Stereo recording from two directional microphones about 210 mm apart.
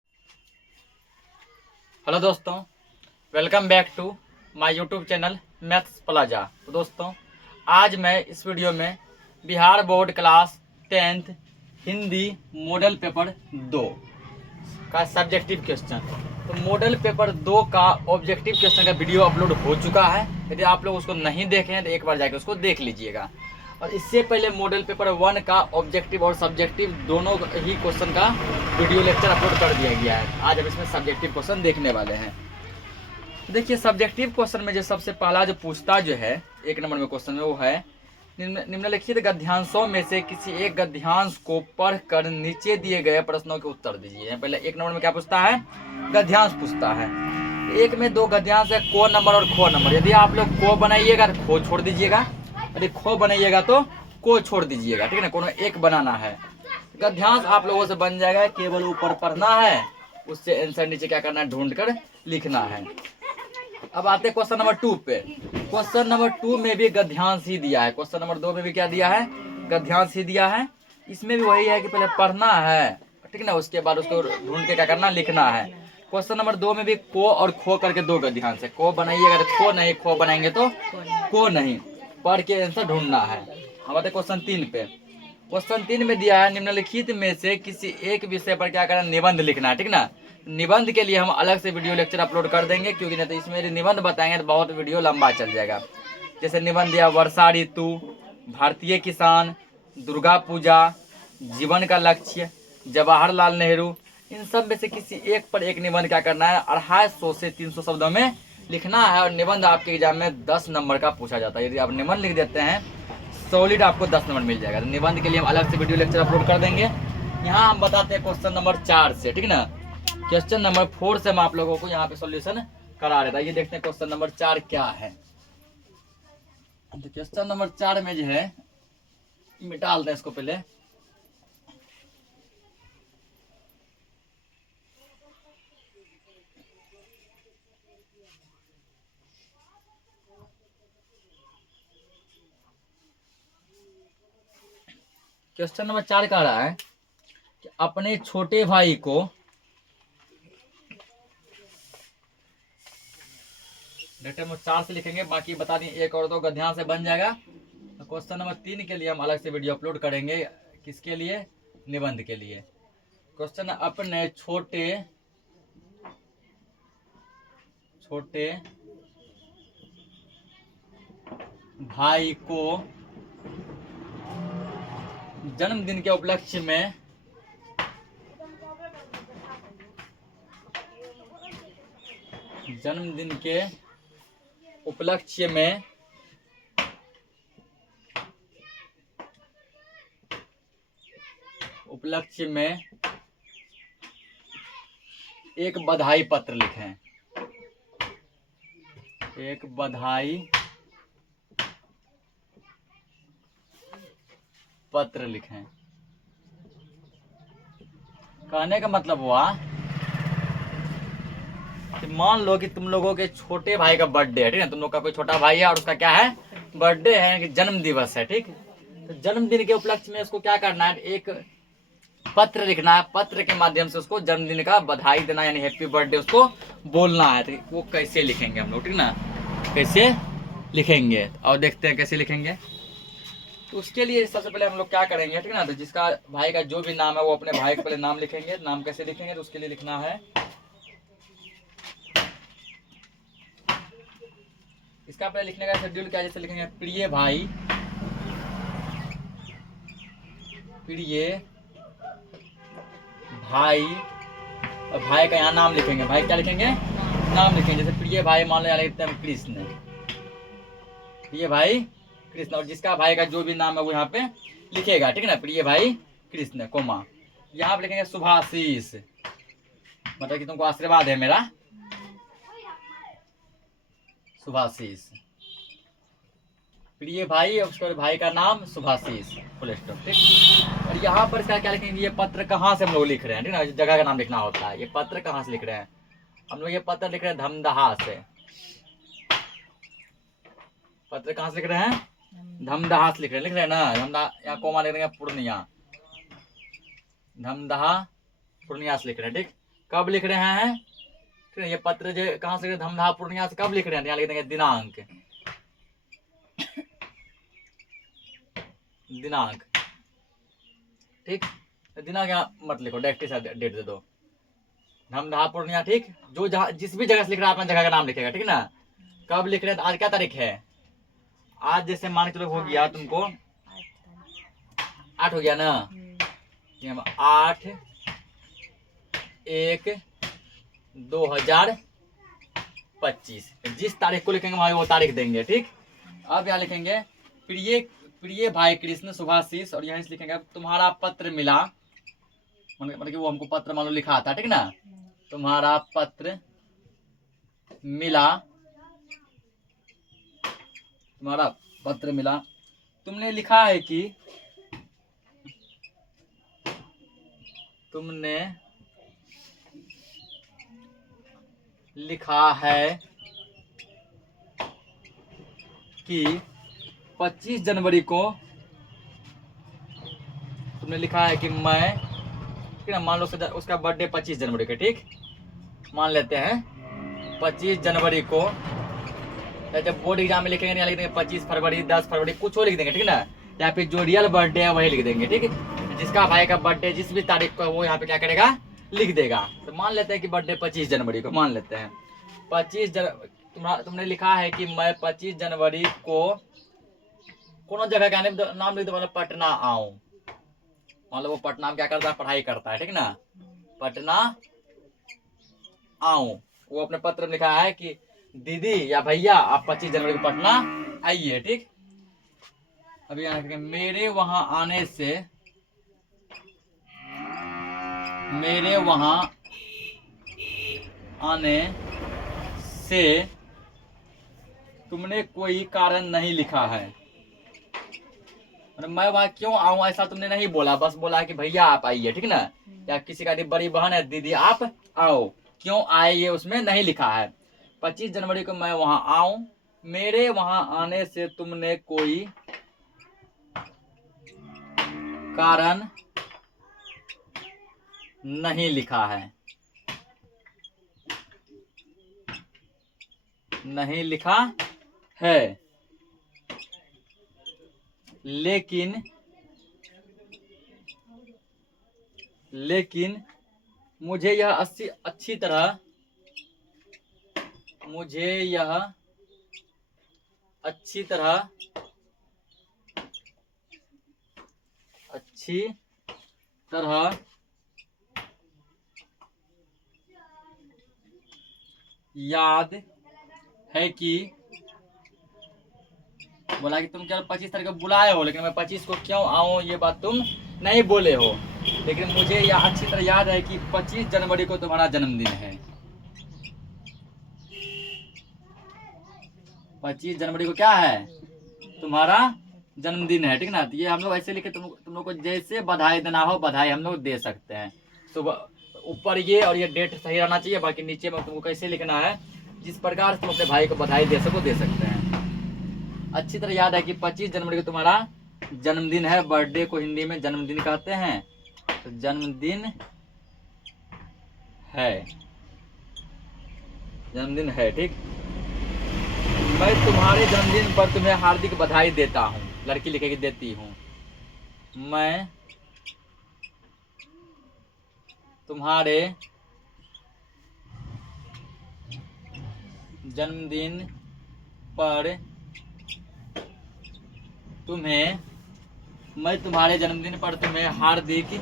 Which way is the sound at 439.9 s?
15° left (ahead or behind).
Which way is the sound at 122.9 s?
5° left (ahead or behind).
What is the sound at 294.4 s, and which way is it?
Speech, 15° right (ahead or behind).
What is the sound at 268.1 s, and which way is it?
Speech, 20° left (ahead or behind).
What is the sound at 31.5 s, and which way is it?
Speech, 20° left (ahead or behind).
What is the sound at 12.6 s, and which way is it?
Speech, 15° left (ahead or behind).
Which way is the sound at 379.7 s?
Centre (ahead or behind).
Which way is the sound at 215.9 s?
5° left (ahead or behind).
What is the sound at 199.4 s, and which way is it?
Speech, centre (ahead or behind).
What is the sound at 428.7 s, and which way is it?
A man's voice, 15° left (ahead or behind).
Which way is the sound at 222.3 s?
5° left (ahead or behind).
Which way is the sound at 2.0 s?
5° right (ahead or behind).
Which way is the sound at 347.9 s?
15° left (ahead or behind).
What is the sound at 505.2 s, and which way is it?
Speech, 5° left (ahead or behind).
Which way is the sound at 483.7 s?
20° left (ahead or behind).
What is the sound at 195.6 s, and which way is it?
Speech, centre (ahead or behind).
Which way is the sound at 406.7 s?
10° right (ahead or behind).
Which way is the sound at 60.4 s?
20° left (ahead or behind).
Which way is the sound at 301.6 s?
20° right (ahead or behind).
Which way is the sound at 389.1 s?
5° left (ahead or behind).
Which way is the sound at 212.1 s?
5° left (ahead or behind).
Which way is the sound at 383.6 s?
5° right (ahead or behind).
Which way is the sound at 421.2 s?
20° left (ahead or behind).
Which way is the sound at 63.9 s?
10° left (ahead or behind).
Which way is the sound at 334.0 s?
Centre (ahead or behind).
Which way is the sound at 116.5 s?
30° left (ahead or behind).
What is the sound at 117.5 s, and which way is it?
Speech, 15° left (ahead or behind).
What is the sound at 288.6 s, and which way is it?
Bird, 45° right (ahead or behind).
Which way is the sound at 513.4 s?
10° left (ahead or behind).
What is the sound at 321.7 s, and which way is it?
Speech, 5° left (ahead or behind).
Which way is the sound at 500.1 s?
10° left (ahead or behind).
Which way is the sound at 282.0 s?
5° left (ahead or behind).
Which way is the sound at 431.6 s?
15° left (ahead or behind).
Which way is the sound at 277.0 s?
15° left (ahead or behind).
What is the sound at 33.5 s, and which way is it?
Speech, 10° left (ahead or behind).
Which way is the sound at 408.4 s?
5° left (ahead or behind).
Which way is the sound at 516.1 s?
10° left (ahead or behind).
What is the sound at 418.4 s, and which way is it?
A man's voice, 20° left (ahead or behind).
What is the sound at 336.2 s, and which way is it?
Speech, 20° left (ahead or behind).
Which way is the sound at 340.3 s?
25° left (ahead or behind).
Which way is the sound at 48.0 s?
15° left (ahead or behind).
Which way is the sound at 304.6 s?
10° right (ahead or behind).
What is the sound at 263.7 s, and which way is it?
Speech, 20° left (ahead or behind).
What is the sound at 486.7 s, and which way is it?
Speech, 20° left (ahead or behind).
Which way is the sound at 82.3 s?
15° left (ahead or behind).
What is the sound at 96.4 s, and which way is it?
Speech, 15° left (ahead or behind).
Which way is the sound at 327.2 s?
Centre (ahead or behind).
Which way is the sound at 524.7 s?
Centre (ahead or behind).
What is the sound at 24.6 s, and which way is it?
Speech, 15° left (ahead or behind).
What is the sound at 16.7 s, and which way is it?
Speech, 15° left (ahead or behind).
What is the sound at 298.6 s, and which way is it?
Speech, centre (ahead or behind).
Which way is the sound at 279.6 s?
20° left (ahead or behind).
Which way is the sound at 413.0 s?
25° left (ahead or behind).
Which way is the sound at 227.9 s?
55° left (ahead or behind).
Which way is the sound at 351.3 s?
15° left (ahead or behind).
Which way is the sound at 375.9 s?
5° left (ahead or behind).